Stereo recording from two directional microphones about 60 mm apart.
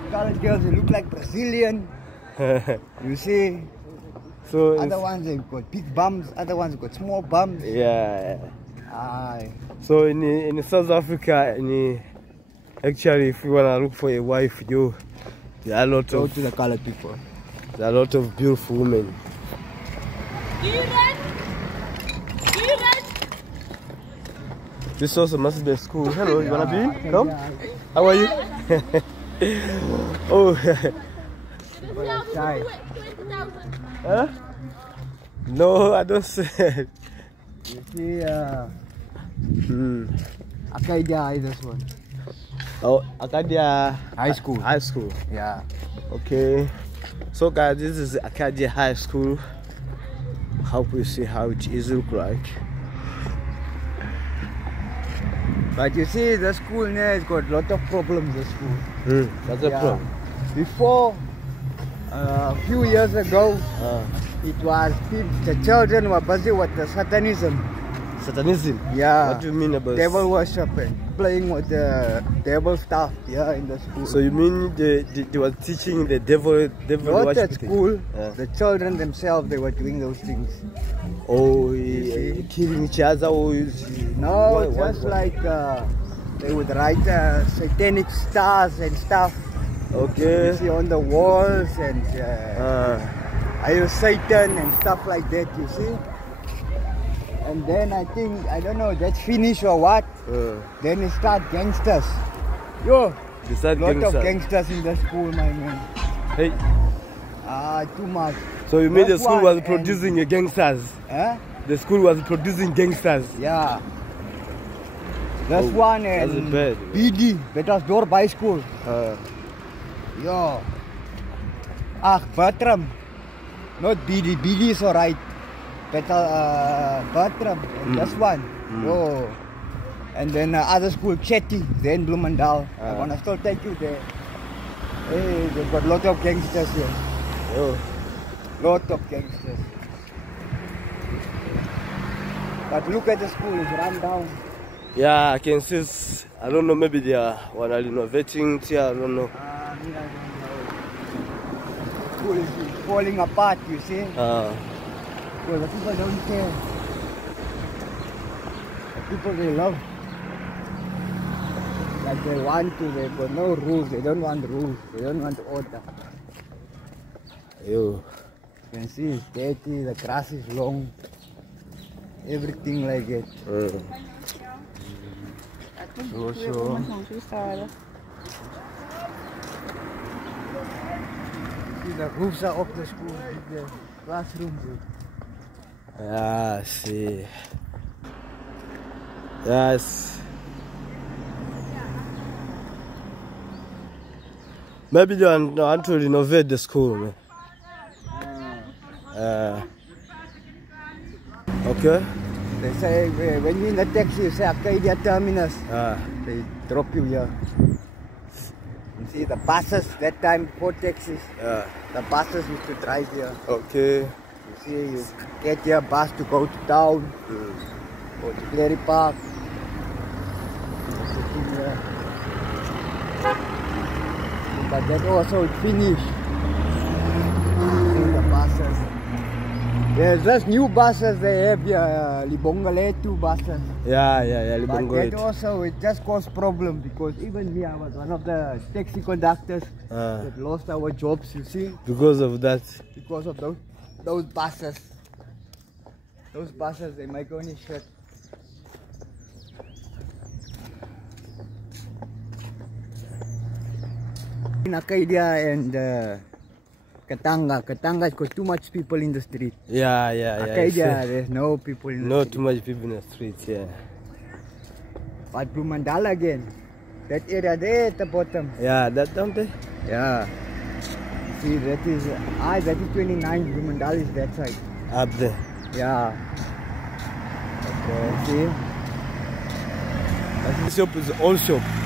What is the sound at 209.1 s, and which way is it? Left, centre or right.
Speech, left.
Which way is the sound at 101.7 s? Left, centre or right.
Left.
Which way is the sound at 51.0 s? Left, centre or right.
Centre.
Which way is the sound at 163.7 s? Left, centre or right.
Left.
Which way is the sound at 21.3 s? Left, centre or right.
Right.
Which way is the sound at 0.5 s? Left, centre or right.
Left.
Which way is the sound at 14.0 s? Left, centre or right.
Left.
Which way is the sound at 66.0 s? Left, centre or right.
Left.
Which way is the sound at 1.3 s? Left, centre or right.
Left.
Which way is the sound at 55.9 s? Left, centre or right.
Left.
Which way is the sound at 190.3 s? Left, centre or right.
Centre.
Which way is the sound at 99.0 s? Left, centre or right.
Left.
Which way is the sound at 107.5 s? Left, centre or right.
Left.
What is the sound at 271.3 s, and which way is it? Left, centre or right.
Vehicle, left.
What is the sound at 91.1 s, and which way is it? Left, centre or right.
Speech, left.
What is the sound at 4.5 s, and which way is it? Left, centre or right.
Speech, left.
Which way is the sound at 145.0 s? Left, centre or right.
Left.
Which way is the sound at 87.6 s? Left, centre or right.
Left.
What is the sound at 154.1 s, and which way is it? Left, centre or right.
Speech, left.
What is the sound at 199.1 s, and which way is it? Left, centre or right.
Speech, centre.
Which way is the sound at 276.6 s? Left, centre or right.
Centre.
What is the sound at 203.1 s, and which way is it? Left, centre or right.
Speech, left.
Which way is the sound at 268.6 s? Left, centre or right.
Left.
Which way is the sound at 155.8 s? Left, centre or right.
Right.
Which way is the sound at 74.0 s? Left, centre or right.
Left.